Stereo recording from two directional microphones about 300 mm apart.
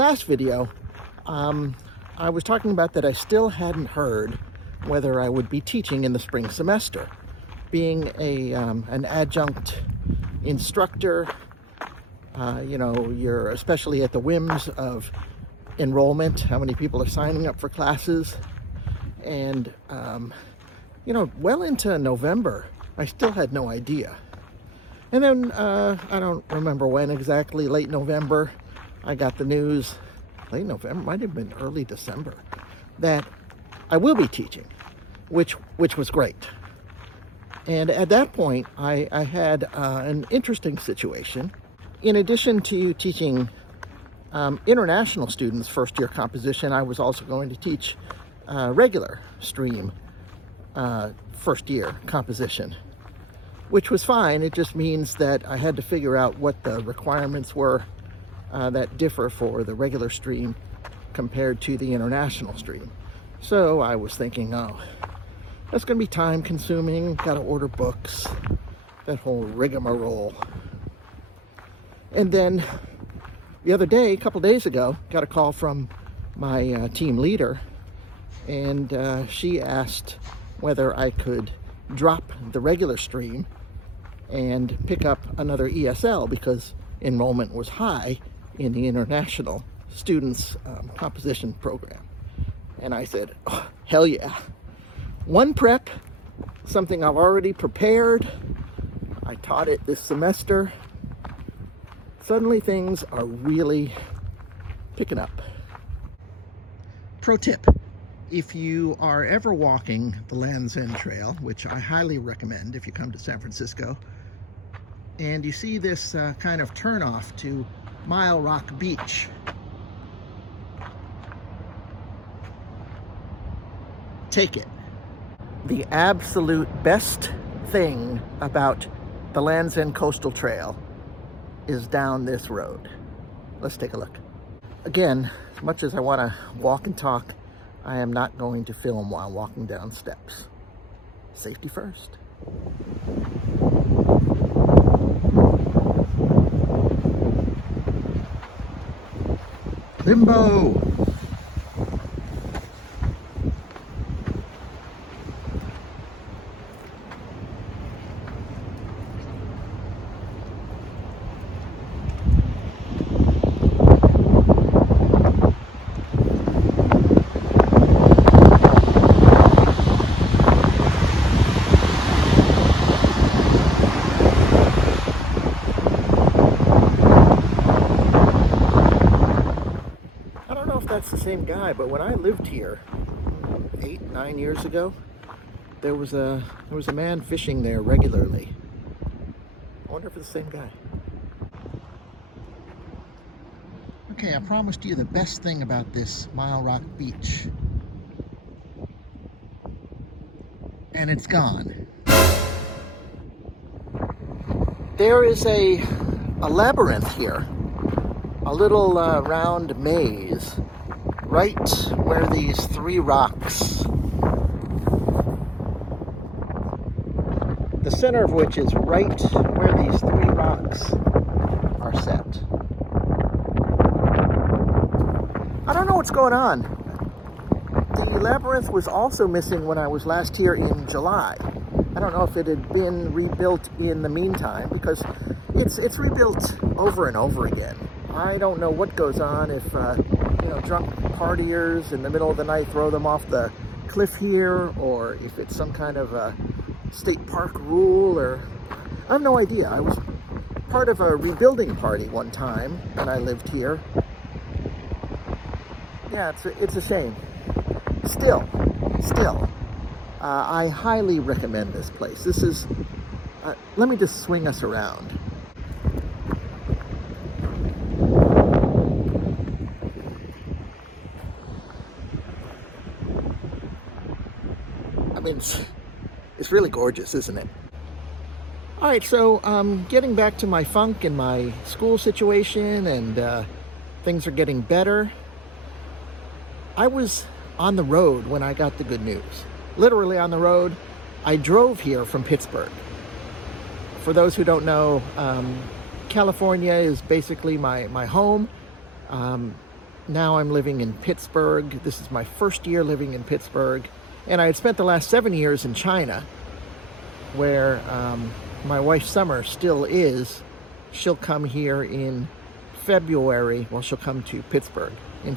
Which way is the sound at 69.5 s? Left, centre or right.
Right.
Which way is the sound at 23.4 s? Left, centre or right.
Right.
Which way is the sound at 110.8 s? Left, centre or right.
Centre.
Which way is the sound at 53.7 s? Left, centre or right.
Right.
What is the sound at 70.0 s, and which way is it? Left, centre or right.
Speech, right.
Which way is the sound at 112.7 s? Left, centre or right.
Centre.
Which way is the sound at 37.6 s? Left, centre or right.
Right.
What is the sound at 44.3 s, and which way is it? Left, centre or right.
Speech, centre.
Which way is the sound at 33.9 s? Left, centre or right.
Centre.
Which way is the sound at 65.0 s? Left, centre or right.
Centre.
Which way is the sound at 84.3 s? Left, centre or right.
Right.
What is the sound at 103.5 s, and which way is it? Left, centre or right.
Speech, centre.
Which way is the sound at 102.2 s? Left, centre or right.
Centre.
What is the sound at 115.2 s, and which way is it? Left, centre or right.
Speech, centre.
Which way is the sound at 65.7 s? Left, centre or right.
Right.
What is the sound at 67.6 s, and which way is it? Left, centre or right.
Speech, right.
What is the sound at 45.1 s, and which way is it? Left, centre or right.
Speech, centre.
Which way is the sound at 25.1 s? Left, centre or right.
Right.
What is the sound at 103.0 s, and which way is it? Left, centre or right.
Speech, right.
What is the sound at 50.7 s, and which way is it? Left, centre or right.
Speech, centre.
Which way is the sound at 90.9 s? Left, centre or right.
Right.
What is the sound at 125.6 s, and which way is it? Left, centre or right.
Speech, centre.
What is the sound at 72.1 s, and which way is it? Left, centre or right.
Speech, right.